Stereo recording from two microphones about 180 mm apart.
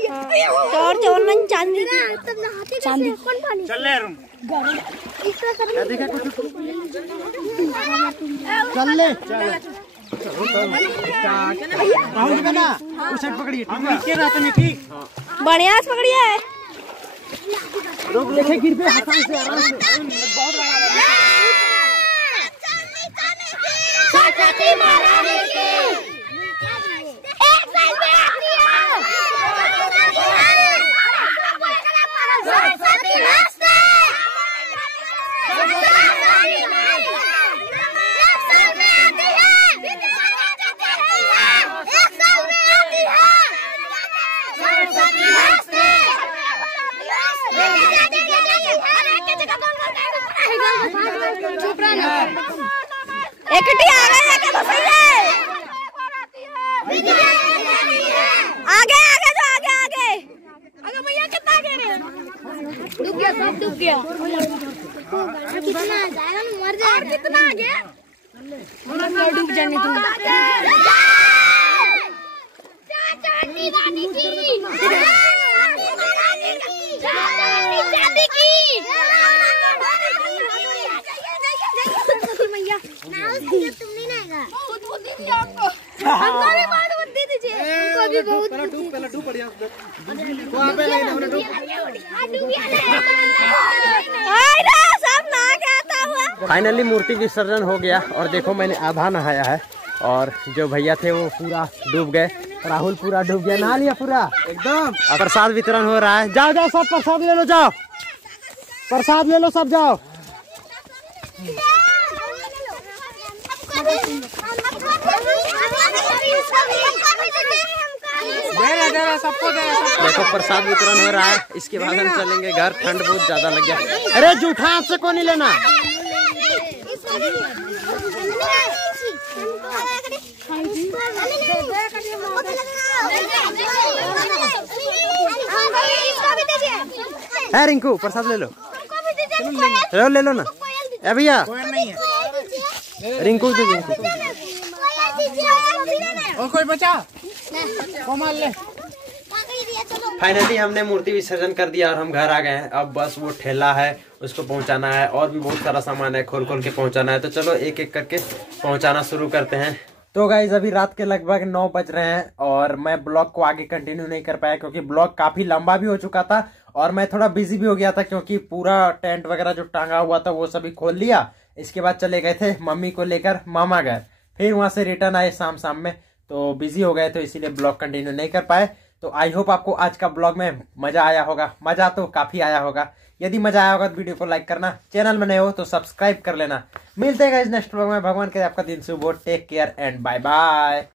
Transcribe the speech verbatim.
चोर चोर नहीं चांदी चांदी चल ले रूम क्या देखा कुछ चल ले चलो राहुल जी बना उसे पकड़िए नीचे रहते हैं ठीक बढ़िया से पकड़िए रोक देखे गिर पे आसान से आराम से बहुत बड़ा सरस्वती महारानी की एक साल में आखिरी है सरस्वती नमस्ते इकट्ठी आ गए हैं क्या सही है आगे आगे जो आगे आगे आगे भैया कितना आगे रे डूब गया सब डूब गया कितना जाएगा ना मर जाएगा कितना आगे डूब जाने तुम चांदी रानी की चांदी की तुमने नहीं आएगा बहुत बहुत दिन जाओ हमको भी बहुत बुद्धि दीजिए हमको भी बहुत पहले डूब पहले डूब बढ़िया वहां पे लाइन हमने डूब हां डूबिया हाय रे सब ना आता हुआ। फाइनली मूर्ति विसर्जन हो गया और देखो मैंने आधा नहाया है और जो भैया थे वो पूरा डूब गए। राहुल पूरा डूब गया, नहा लिया पूरा एकदम। प्रसाद वितरण हो रहा है, जाओ जाओ सब प्रसाद ले लो, जाओ प्रसाद ले लो सब जाओ। देखो प्रसाद वितरण हो रहा है, इसके बाद हम चलेंगे घर, ठंड बहुत ज्यादा लग गया। अरे जूठा आपसे कौन नहीं लेना। है रिंकू प्रसाद ले लो, ले, ले लो ना। ए भैया रिंकू दे रिंकू और कोई बचा कोमल ले। फाइनली हमने मूर्ति विसर्जन कर दिया और हम घर आ गए हैं। अब बस वो ठेला है उसको पहुंचाना है और भी बहुत सारा सामान है, खोल खोल के पहुंचाना है। तो चलो एक एक करके पहुंचाना शुरू करते हैं। तो गाइज अभी रात के लगभग नौ बज रहे हैं और मैं ब्लॉग को आगे कंटिन्यू नहीं कर पाया क्योंकि ब्लॉग काफी लंबा भी हो चुका था और मैं थोड़ा बिजी भी हो गया था क्योंकि पूरा टेंट वगैरह जो टांगा हुआ था वो सभी खोल लिया। इसके बाद चले गए थे मम्मी को लेकर मामा घर, फिर वहां से रिटर्न आए शाम शाम में, तो बिजी हो गए तो इसीलिए ब्लॉग कंटिन्यू नहीं कर पाए। तो आई होप आपको आज का ब्लॉग में मजा आया होगा, मजा तो काफी आया होगा। यदि मजा आया होगा तो वीडियो को लाइक करना, चैनल में नए हो तो सब्सक्राइब कर लेना। मिलते हैं गाइस नेक्स्ट ब्लॉग में। भगवान करे आपका दिन शुभ हो, take care and bye bye.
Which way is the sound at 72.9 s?
45° left (ahead or behind).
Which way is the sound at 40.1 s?
60° left (ahead or behind).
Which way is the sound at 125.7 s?
65° left (ahead or behind).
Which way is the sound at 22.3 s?
75° left (ahead or behind).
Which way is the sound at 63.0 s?
45° left (ahead or behind).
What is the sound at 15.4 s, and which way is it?
A woman's voice, 5° left (ahead or behind).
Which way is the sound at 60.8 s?
55° right (ahead or behind).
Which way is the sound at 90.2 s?
75° left (ahead or behind).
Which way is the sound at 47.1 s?
65° left (ahead or behind).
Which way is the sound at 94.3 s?
Centre (ahead or behind).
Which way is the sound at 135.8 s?
10° left (ahead or behind).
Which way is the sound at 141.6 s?
20° right (ahead or behind).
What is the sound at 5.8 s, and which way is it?
A child's voice, 10° left (ahead or behind).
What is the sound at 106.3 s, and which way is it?
Speech, 15° right (ahead or behind).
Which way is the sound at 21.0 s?
50° right (ahead or behind).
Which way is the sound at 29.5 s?
75° right (ahead or behind).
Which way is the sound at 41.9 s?
60° right (ahead or behind).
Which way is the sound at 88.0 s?
50° right (ahead or behind).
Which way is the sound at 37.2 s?
60° left (ahead or behind).